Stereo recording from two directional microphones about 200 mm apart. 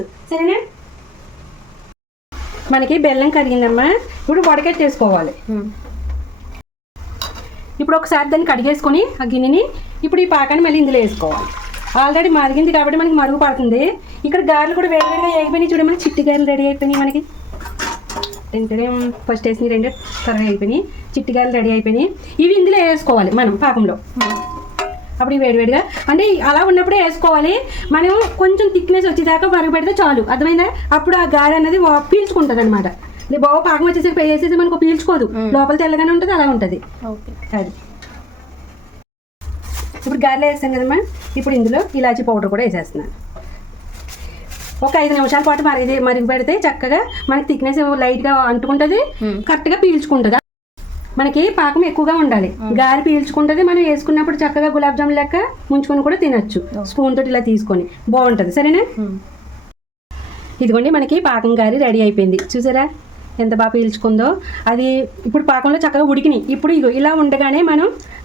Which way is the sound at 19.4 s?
30° left (ahead or behind).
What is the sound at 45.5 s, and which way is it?
Speech, 15° left (ahead or behind).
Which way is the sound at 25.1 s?
35° left (ahead or behind).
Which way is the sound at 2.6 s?
25° left (ahead or behind).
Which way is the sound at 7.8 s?
10° left (ahead or behind).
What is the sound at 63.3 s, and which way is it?
Speech, 35° right (ahead or behind).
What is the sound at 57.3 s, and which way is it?
Speech, 25° left (ahead or behind).